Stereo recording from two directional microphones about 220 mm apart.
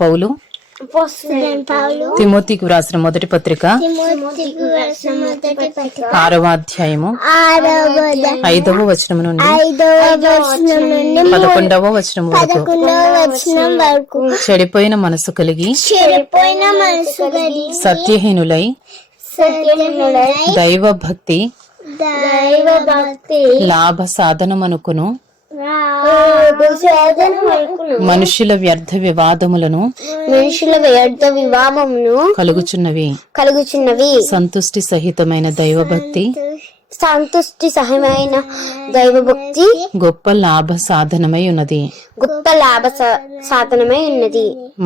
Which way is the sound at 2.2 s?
5° left (ahead or behind).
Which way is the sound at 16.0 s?
30° right (ahead or behind).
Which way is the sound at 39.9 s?
25° right (ahead or behind).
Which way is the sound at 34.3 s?
25° right (ahead or behind).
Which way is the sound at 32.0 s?
25° right (ahead or behind).